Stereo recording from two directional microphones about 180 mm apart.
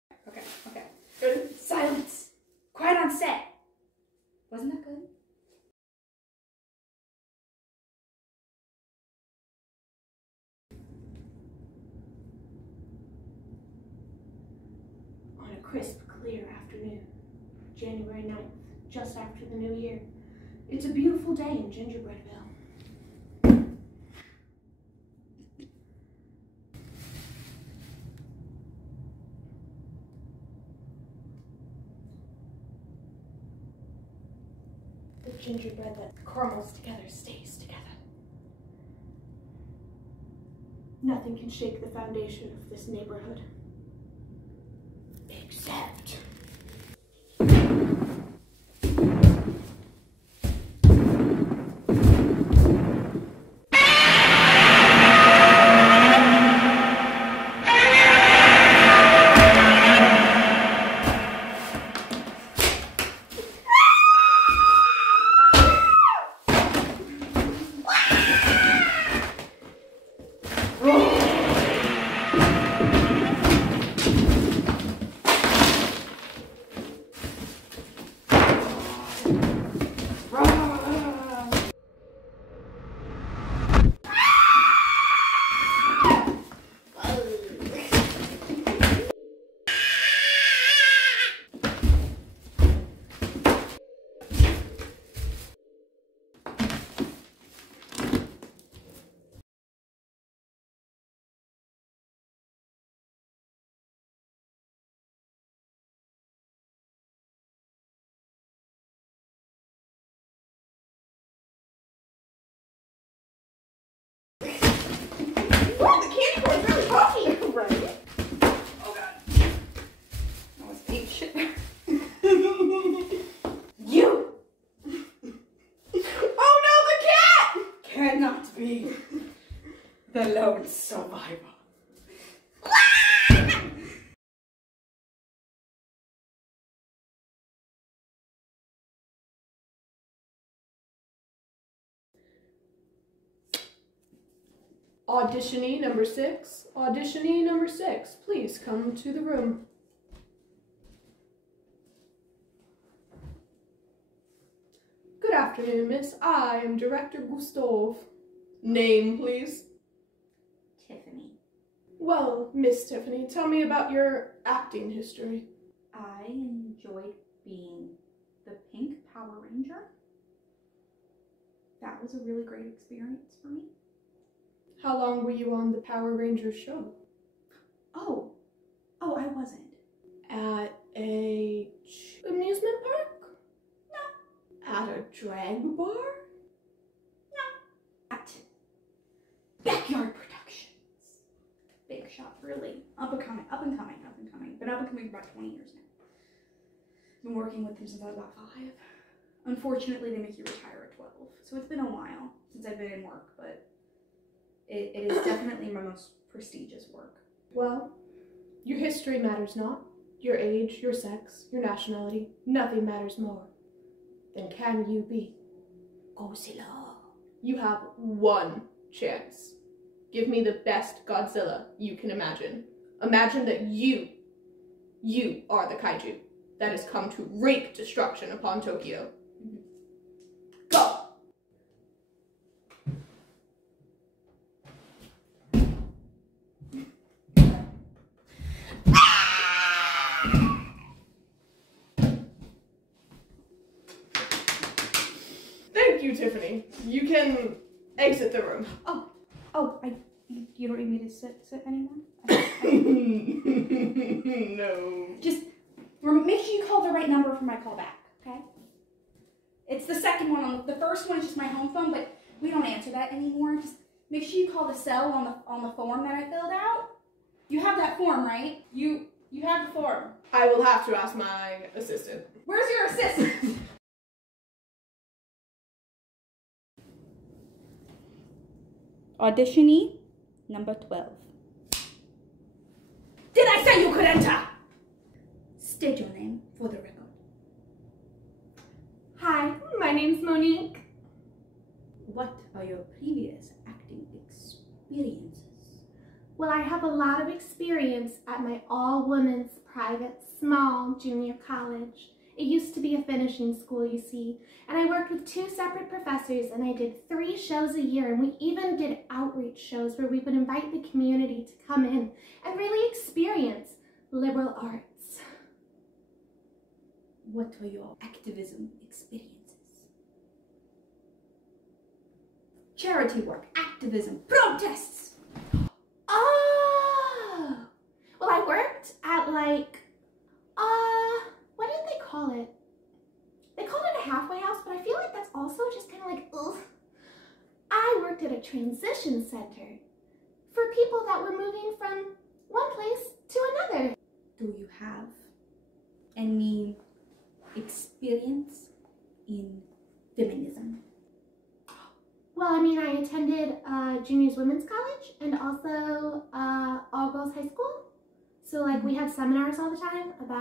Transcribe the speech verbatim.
Okay, okay. Good. Silence. Quiet on set. Wasn't that good? On a crisp, clear afternoon, January ninth, just after the new year, it's a beautiful day in Gingerbreadville. The gingerbread that caramels together stays together. Nothing can shake the foundation of this neighborhood. Except... Right. Oh god. I almost ate shit. You! Oh no, the cat! Cannot be the lone survivor. Auditionee number six, auditionee number six, please come to the room. Good afternoon, miss. I am Director Gustave. Name, please. Tiffany. Well, Miss Tiffany, tell me about your acting history. I enjoyed being the Pink Power Ranger. That was a really great experience for me. How long were you on the Power Rangers show? Oh, oh, I wasn't. At a amusement park? No. At a drag bar? At Backyard Productions. Big shop, really. Up and coming, up and coming, up and coming. Been up and coming for about twenty years now. Been working with them since I was about five. Unfortunately, they make you retire at twelve. So it's been a while since I've been in work, but it, it is definitely my most prestigious work. Well, your history matters not. Your age, your sex, your nationality, nothing matters more. Then can you be Godzilla? You have one chance. Give me the best Godzilla you can imagine. Imagine that you, you are the kaiju that has come to wreak destruction upon Tokyo. Mm-hmm. Go! Thank you, Tiffany. You can exit the room. Oh, oh, I, you don't need me to sit, sit anymore? I, I, no. Just make sure you call the right number for my call back, okay? It's the second one. On the, the first one is just my home phone, but we don't answer that anymore. Just make sure you call the cell on the on the form that I filled out. You have that form, right? You you have the form. I will have to ask my assistant. Where's your assistant? Auditionee number twelve. Did I say you could enter? State your name for the record. Hi, my name's Monique. What are your previous acting experiences? Well, I have a lot of experience at my all-women's private small junior college. It used to be a finishing school, you see, and I worked with two separate professors, and I did three shows a year, and we even did outreach shows where we would invite the community to come in and really experience liberal arts. What are your activism experiences? Charity work, activism, protests! Oh! Well, I worked at like, uh... what did they call it? They called it a halfway house, but I feel like that's also just kind of like, ugh. I worked at a transition center for people that were moving from one place to another. Do you have any experience in feminism? Well, I mean, I attended uh, Juniors Women's College and also uh, all girls high school. So like we had seminars all the time about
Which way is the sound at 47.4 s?
Centre (ahead or behind).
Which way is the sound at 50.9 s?
Centre (ahead or behind).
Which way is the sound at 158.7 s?
45° right (ahead or behind).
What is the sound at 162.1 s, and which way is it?
A woman's voice, 50° right (ahead or behind).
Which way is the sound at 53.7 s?
Centre (ahead or behind).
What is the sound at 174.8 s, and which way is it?
A woman's voice, 45° right (ahead or behind).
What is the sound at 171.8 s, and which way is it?
A woman's voice, 5° left (ahead or behind).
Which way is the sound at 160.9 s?
Centre (ahead or behind).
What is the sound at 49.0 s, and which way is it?
Music, centre (ahead or behind).